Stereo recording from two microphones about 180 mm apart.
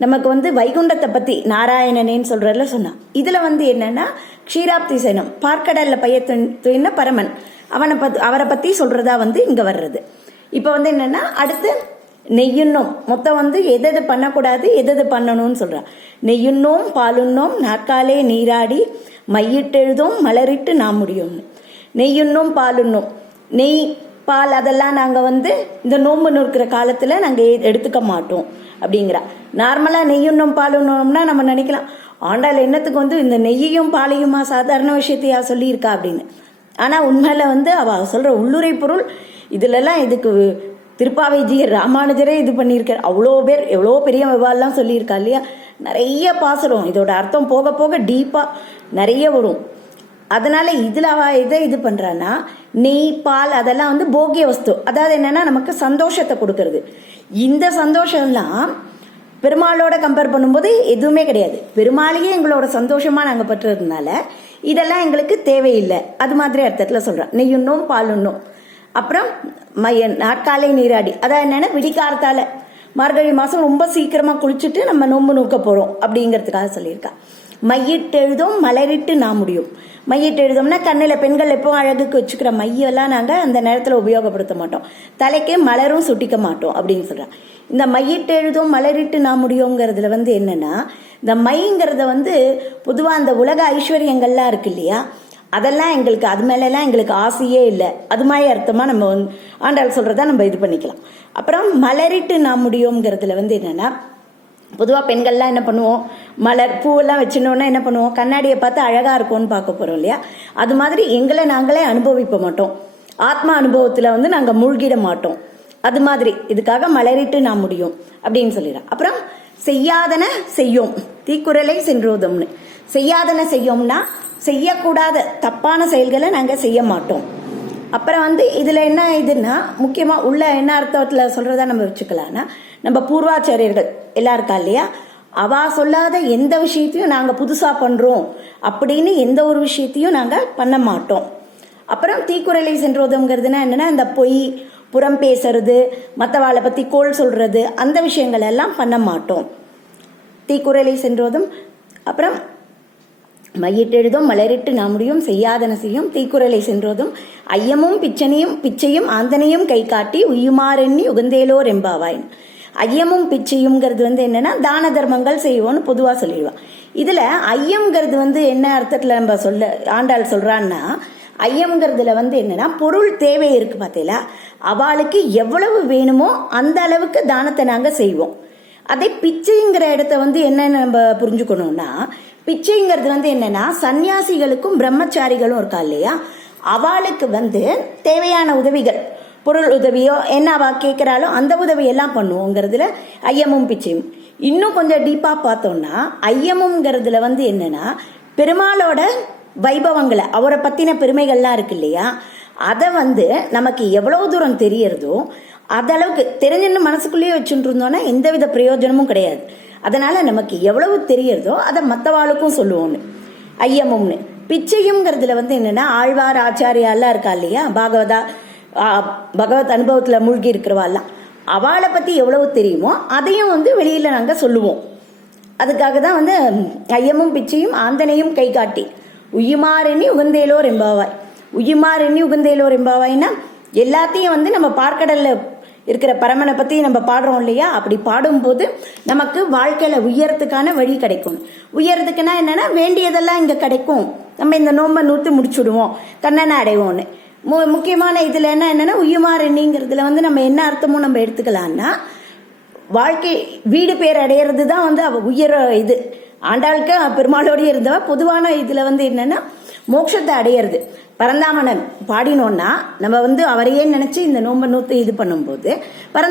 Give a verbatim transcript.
நமக்கு வந்து வைகுண்டத்தை பற்றி நாராயணனேன்னு சொல்கிறதுல சொன்னான். இதில் வந்து என்னென்னா க்ஷீராப்தி சயனம் பார்க்கடலில் பைய துயின பரமன் அவனை பத் அவரை பற்றி சொல்கிறதா வந்து இங்கே வர்றது. இப்போ வந்து என்னென்னா அடுத்து நெய்யுண்ணோம் மொத்தம் வந்து எது எது பண்ணக்கூடாது எது எது பண்ணணும்னு சொல்கிறான். நெய்யுண்ணோம் பாலுண்ணோம் நாற்காலே நீராடி மையிட்டெழுதும் மலரிட்டு நாம் முடியும். நெய்யுண்ணோம் பாலுண்ணோம் நெய் பால் அதெல்லாம் நாங்கள் வந்து இந்த நோன்பு நோக்கிற காலத்தில் நாங்கள் எடுத்துக்க மாட்டோம் அப்படிங்கிறா. நார்மலாக நெய்யுண்ணோம் பாலுண்ணோம்னா நம்ம நினைக்கலாம் ஆண்டாள் என்னத்துக்கு வந்து இந்த நெய்யையும் பாலையுமா சாதாரண விஷயத்தையா சொல்லியிருக்கா அப்படின்னு. ஆனால் உண்மையில் வந்து அவள் சொல்கிற உள்ளுரை பொருள் இதுலலாம் இதுக்கு திருப்பாவைஜியர் ராமானுஜரே இது பண்ணியிருக்கார். அவ்வளோ பேர் எவ்வளோ பெரிய விவாதெல்லாம் சொல்லியிருக்கா இல்லையா. நிறைய பாசுரம் இதோட அர்த்தம் போக போக டீப்பாக நிறைய வரும். அதனால இதில் அவள் எதை இது பண்ணுறான்னா நெய் பால் அதெல்லாம் வந்து போகிய வஸ்து, அதாவது என்னன்னா நமக்கு சந்தோஷத்தை கொடுக்கறது. இந்த சந்தோஷம்லாம் பெருமாளோட கம்பேர் பண்ணும்போது எதுவுமே கிடையாது. பெருமாளையே எங்களோட சந்தோஷமாக நாங்கள் பற்றுறதுனால இதெல்லாம் எங்களுக்கு தேவையில்லை. அது மாதிரி அர்த்தத்தில் சொல்கிறோம். நெய்யுண்ணும் பாலுண்ணும். அப்புறம் மைய நாட்காலை நீராடி, அதான் என்னன்னா விடிக்காரத்தால மார்கழி மாதம் ரொம்ப சீக்கிரமாக குளிச்சுட்டு நம்ம நோம்பு நோக்க போகிறோம் அப்படிங்கிறதுக்காக சொல்லியிருக்கா. மையிட்டு எழுதும் மலரிட்டு நான் முடியும். மையிட்டு எழுதோம்னா கண்ணில் பெண்கள் எப்போ அழகுக்கு வச்சுக்கிற மையெல்லாம் நாங்கள் அந்த நேரத்தில் உபயோகப்படுத்த மாட்டோம். தலைக்கு மலரும் சுட்டிக்க மாட்டோம் அப்படின்னு சொல்கிறோம். இந்த மையிட்டு எழுதும் மலரிட்டு நான் முடியுங்கிறதுல வந்து என்னன்னா இந்த மைங்கிறத வந்து பொதுவாக அந்த உலக ஐஸ்வர்யங்கள்லாம் இருக்கு இல்லையா, அதெல்லாம் எங்களுக்கு அது மேலெல்லாம் எங்களுக்கு ஆசையே இல்லை. அது மாதிரி அர்த்தமாக நம்ம வந்து ஆண்டாள் சொல்கிறதா நம்ம இது பண்ணிக்கலாம். அப்புறம் மலரிட்டு நான் முடியுங்கிறதுல வந்து என்னென்னா பொதுவாக பெண்கள்லாம் என்ன பண்ணுவோம், மலர் பூவெல்லாம் வச்சுனோன்னா என்ன பண்ணுவோம், கண்ணாடியை பார்த்து அழகாக இருக்கும்னு பார்க்க போகிறோம் இல்லையா. அது மாதிரி எங்களை நாங்களே அனுபவிக்க மாட்டோம். ஆத்மா அனுபவத்தில் வந்து நாங்கள் மூழ்கிட மாட்டோம். அது மாதிரி இதுக்காக மலரிட்டு நான் முடியும் அப்படின்னு சொல்லிடுறேன். அப்புறம் செய்யாதன செய்யோம் தீக்குறளை சென்றோதம்னு. செய்யாதன செய்யோம்னா செய்யக்கூடாத தப்பான செயல்களை நாங்கள் செய்ய மாட்டோம். அப்புறம் வந்து இதில் என்ன இதுன்னா முக்கியமாக உள்ள என்ன அர்த்தத்தில் சொல்கிறதா நம்ம வச்சுக்கலாம்னா நம்ம பூர்வாச்சாரியர்கள் எல்லாம் இருக்கா இல்லையா, அவா சொல்லாத எந்த விஷயத்தையும் நாங்கள் புதுசாக பண்ணுறோம் அப்படின்னு எந்த ஒரு விஷயத்தையும் நாங்கள் பண்ண மாட்டோம். அப்புறம் தீக்குறளை சென்றோதம்ங்கிறதுனா என்னென்னா இந்த பொய் புறம் பேசுறது மற்றவாளை பற்றி கோள் சொல்கிறது அந்த விஷயங்கள் எல்லாம் பண்ண மாட்டோம். தீக்குறளை சென்றோதும். அப்புறம் மையிட்டெழுதும் மலரிட்டு நாம் முடியும் செய்யாதன செய்யும் தீக்குறளை சென்றோதும் ஐயமும் பிச்சனையும் பிச்சையும் ஆந்தனையும் கை காட்டி உயுமாறெண்ணி உகந்தேலோர் எம்பாவாயின். ஐயமும் பிச்சையும்ங்கிறது வந்து என்னன்னா தான தர்மங்கள் செய்வோம்னு பொதுவாக சொல்லிடுவான். இதில் ஐயம்ங்கிறது வந்து என்ன அர்த்தத்தில் நம்ம சொல்ல ஆண்டாள் சொல்கிறான்னா ஐயம்ங்கிறதுல வந்து என்னன்னா பொருள் தேவை இருக்கு பார்த்தீங்களா, அவளுக்கு எவ்வளவு வேணுமோ அந்த அளவுக்கு தானத்தை நாங்கள் செய்வோம். அதே பிச்சைங்கிற இடத்த வந்து என்னன்னு நம்ம புரிஞ்சுக்கணும்னா பிச்சைங்கிறது வந்து என்னன்னா சன்னியாசிகளுக்கும் பிரம்மச்சாரிகளும் இருக்கா இல்லையா, அவளுக்கு வந்து தேவையான உதவிகள் பொருள் உதவியோ என்ன அவள் கேட்குறாளோ அந்த உதவியெல்லாம் பண்ணுவோங்கிறதுல ஐயமும் பிச்சையும். இன்னும் கொஞ்சம் டீப்பாக பார்த்தோம்னா ஐயமுங்கிறதுல வந்து என்னன்னா பெருமாளோட வைபவங்களை அவரை பற்றின பெருமைகள்லாம் இருக்கு இல்லையா, அதை வந்து நமக்கு எவ்வளோ தூரம் தெரியறதோ அதளவுக்கு தெரிஞ்சுன்னு மனசுக்குள்ளேயே வச்சுட்டு இருந்தோம்னா எந்தவித பிரயோஜனமும் கிடையாது. அதனால நமக்கு எவ்வளவு தெரியறதோ அதை மற்றவாளுக்கும் சொல்லுவோம்னு ஐயமும்னு. பிச்சையும்ங்கிறதுல வந்து என்னன்னா ஆழ்வார் ஆச்சாரியாலாம் இருக்கா இல்லையா, பாகவதா பகவத் அனுபவத்தில் மூழ்கி இருக்கிறவாள்லாம் அவளை பற்றி எவ்வளவு தெரியுமோ அதையும் வந்து வெளியில் நாங்கள் சொல்லுவோம். அதுக்காக தான் வந்து ஐயமும் பிச்சையும் ஆந்தனையும் கை காட்டி உயுமாறெண்ணி உகந்தேலோர் எம்பாவாய். உயுமாறெண்ணி உகந்தேலோர் எம்பாவாய்னா எல்லாத்தையும் வந்து நம்ம பார்க்கடல்ல இருக்கிற பரமனை பற்றி நம்ம பாடுறோம் இல்லையா, அப்படி பாடும்போது நமக்கு வாழ்க்கையில் உயரத்துக்கான வழி கிடைக்கும். உயரத்துக்குன்னா என்னன்னா வேண்டியதெல்லாம் இங்கே கிடைக்கும், நம்ம இந்த நோம்பை நூற்று முடிச்சுடுவோம் கண்ணனை அடைவோம்னு. மு முக்கியமான இதில் என்ன என்னன்னா உயுமாறெண்ணிங்கிறதுல வந்து நம்ம என்ன அர்த்தமும் நம்ம எடுத்துக்கலாம்னா வாழ்க்கை வீடு பேர் அடையிறது தான் வந்து அவ உயர இது. ஆண்டாளுக்கு பெருமாளோடய இருந்தவ பொதுவான இதில் வந்து என்னன்னா மோட்சத்தை அடையிறது. பரந்தாமனன் பாடினோன்னா நம்ம வந்து அவரையே நினைச்சு இந்த நோன்பை நூத்து இது பண்ணும்போது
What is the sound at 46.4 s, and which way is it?
A woman's voice, 10° right (ahead or behind).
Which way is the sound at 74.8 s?
60° left (ahead or behind).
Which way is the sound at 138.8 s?
Centre (ahead or behind).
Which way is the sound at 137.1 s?
15° right (ahead or behind).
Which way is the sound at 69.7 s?
15° right (ahead or behind).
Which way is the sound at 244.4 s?
15° right (ahead or behind).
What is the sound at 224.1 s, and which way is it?
A woman's voice, 15° right (ahead or behind).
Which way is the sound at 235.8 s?
Centre (ahead or behind).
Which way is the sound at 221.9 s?
15° right (ahead or behind).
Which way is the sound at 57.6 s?
15° right (ahead or behind).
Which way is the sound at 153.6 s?
10° right (ahead or behind).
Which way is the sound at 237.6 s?
15° right (ahead or behind).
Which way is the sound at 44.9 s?
15° right (ahead or behind).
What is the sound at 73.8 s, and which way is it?
A woman's voice, centre (ahead or behind).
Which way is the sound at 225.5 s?
60° left (ahead or behind).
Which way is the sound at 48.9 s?
35° left (ahead or behind).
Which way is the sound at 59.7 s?
60° left (ahead or behind).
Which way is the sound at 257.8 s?
15° right (ahead or behind).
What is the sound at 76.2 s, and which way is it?
A woman's voice, centre (ahead or behind).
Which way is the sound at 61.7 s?
15° right (ahead or behind).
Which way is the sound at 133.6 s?
Centre (ahead or behind).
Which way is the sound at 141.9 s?
15° right (ahead or behind).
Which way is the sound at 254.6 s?
15° right (ahead or behind).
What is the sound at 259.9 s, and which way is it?
A woman's voice, 15° right (ahead or behind).